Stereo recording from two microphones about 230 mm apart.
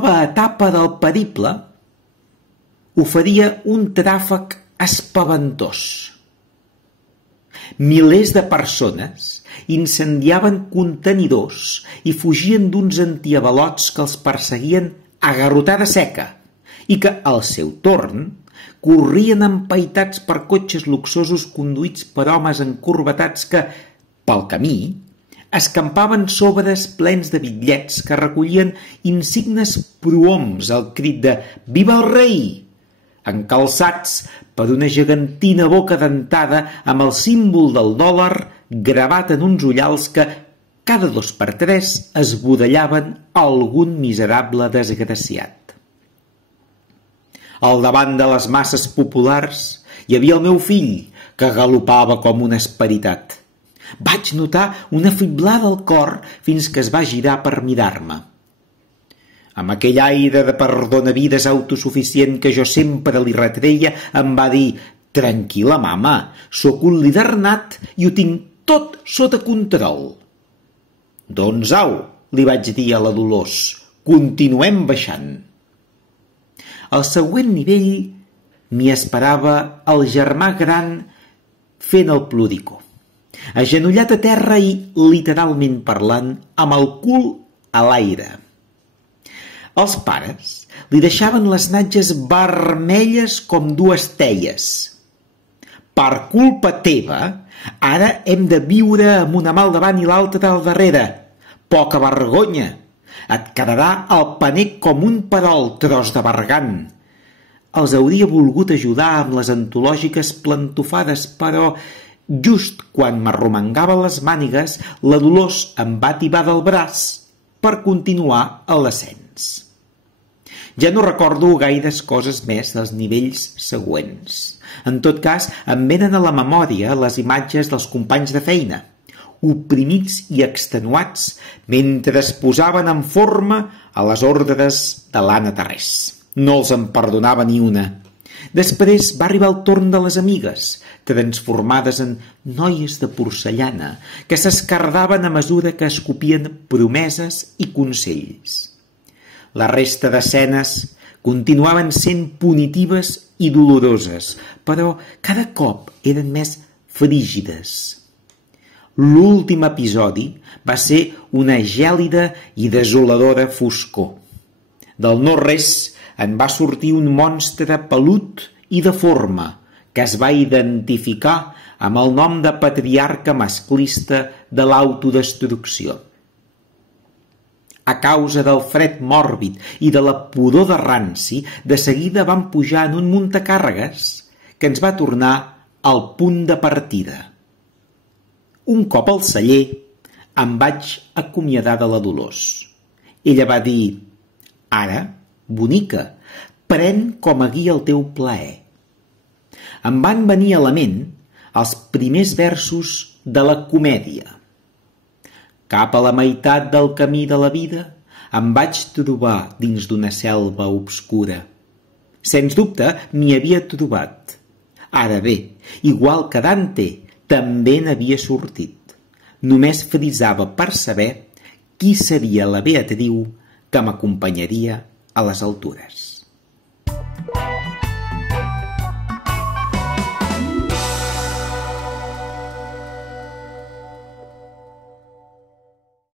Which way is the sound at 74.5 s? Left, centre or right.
Left.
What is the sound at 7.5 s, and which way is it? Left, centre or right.
Speech, left.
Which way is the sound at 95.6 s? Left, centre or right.
Left.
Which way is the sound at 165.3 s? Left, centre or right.
Left.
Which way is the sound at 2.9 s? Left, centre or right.
Left.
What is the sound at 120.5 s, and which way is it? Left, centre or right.
Speech, left.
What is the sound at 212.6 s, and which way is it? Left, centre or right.
Speech, left.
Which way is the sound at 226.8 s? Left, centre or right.
Centre.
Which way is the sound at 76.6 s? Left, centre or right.
Left.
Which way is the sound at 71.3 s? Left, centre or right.
Left.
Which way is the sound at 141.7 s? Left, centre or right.
Left.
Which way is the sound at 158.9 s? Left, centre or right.
Left.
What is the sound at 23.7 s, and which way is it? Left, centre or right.
Speech, left.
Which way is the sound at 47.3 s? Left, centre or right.
Left.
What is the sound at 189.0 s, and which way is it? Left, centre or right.
Speech, left.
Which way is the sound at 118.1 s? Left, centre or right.
Left.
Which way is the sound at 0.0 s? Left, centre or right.
Left.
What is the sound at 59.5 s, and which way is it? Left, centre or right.
Speech, left.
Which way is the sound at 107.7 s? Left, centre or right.
Left.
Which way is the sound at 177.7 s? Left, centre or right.
Left.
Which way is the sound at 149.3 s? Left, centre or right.
Left.